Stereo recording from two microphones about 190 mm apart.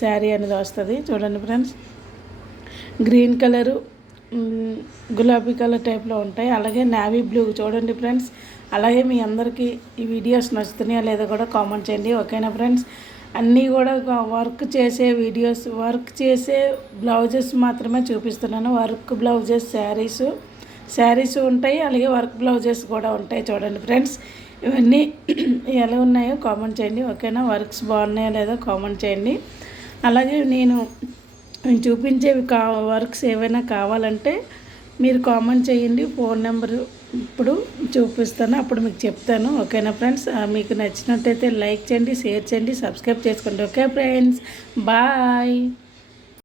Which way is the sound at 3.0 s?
Centre (ahead or behind).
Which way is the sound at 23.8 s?
55° right (ahead or behind).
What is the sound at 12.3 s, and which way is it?
Speech, centre (ahead or behind).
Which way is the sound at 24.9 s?
55° right (ahead or behind).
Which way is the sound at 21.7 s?
Centre (ahead or behind).